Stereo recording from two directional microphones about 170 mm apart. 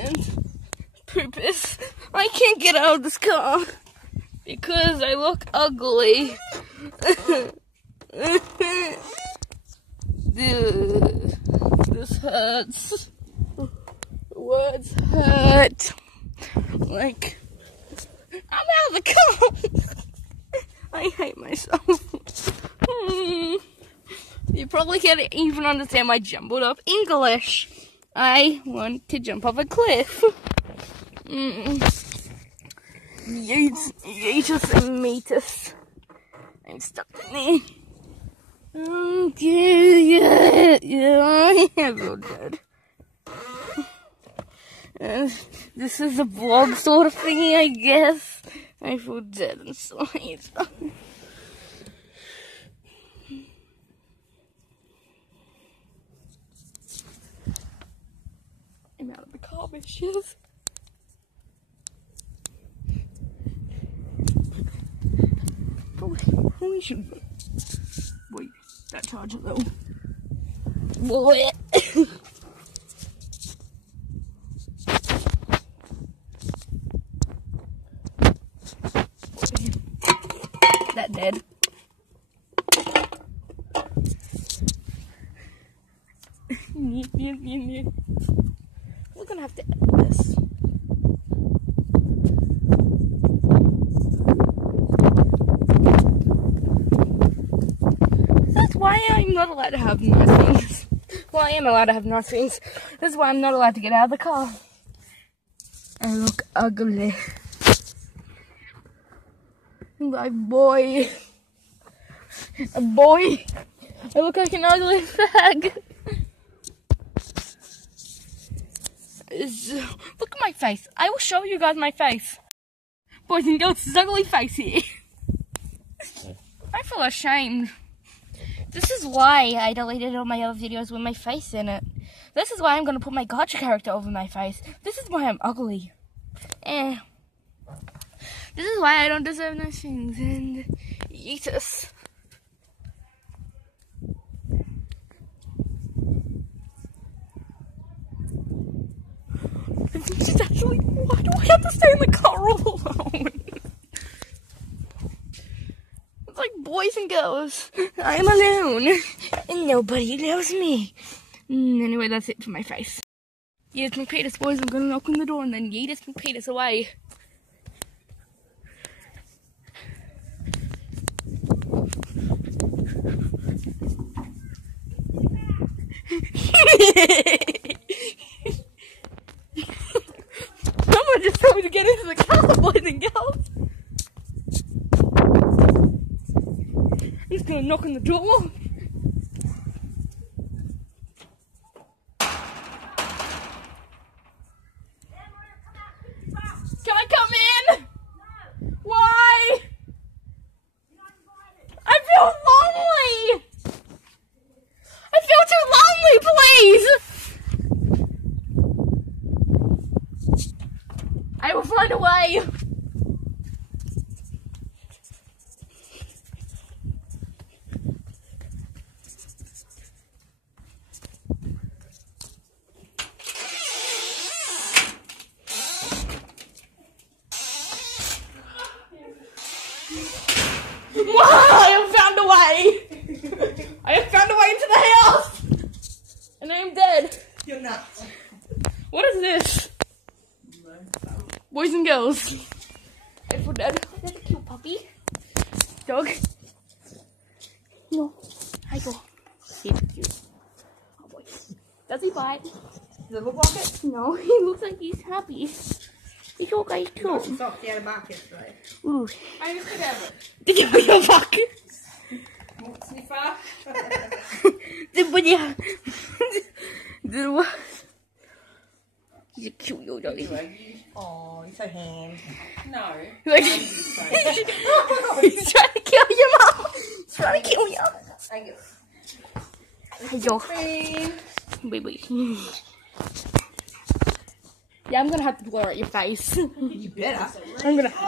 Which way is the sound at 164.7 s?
25° left (ahead or behind).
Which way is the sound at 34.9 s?
5° right (ahead or behind).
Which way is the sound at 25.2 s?
Centre (ahead or behind).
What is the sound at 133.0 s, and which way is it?
Speech, 5° left (ahead or behind).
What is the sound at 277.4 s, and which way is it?
Speech, 55° left (ahead or behind).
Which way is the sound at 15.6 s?
10° left (ahead or behind).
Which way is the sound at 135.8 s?
5° left (ahead or behind).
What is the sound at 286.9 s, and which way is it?
A woman's voice, 45° left (ahead or behind).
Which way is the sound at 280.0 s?
15° left (ahead or behind).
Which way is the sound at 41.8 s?
15° right (ahead or behind).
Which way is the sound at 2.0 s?
Centre (ahead or behind).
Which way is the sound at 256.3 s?
15° left (ahead or behind).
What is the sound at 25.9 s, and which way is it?
Speech, 15° left (ahead or behind).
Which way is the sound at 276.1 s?
20° left (ahead or behind).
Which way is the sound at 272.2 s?
15° left (ahead or behind).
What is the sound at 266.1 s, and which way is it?
Chuckle, 15° left (ahead or behind).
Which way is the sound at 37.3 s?
10° right (ahead or behind).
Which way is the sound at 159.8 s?
10° left (ahead or behind).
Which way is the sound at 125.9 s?
20° left (ahead or behind).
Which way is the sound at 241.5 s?
Centre (ahead or behind).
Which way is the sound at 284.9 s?
30° left (ahead or behind).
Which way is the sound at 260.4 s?
40° left (ahead or behind).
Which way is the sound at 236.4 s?
30° right (ahead or behind).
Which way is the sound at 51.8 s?
5° right (ahead or behind).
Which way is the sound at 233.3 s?
40° right (ahead or behind).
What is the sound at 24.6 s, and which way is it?
Speech, 25° left (ahead or behind).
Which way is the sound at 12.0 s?
25° left (ahead or behind).